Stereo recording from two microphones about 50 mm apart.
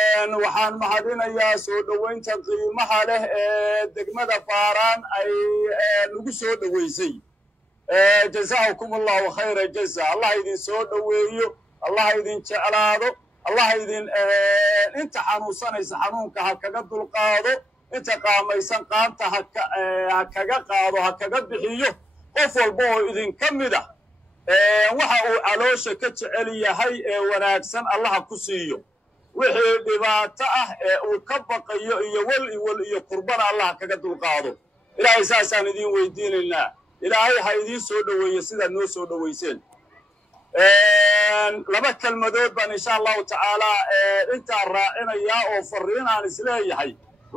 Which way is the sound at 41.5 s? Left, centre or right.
Centre.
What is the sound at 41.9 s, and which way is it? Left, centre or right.
A man's voice, centre.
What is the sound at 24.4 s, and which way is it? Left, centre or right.
A man's voice, centre.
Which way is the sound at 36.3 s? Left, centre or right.
Centre.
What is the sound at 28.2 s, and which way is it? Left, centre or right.
A man's voice, centre.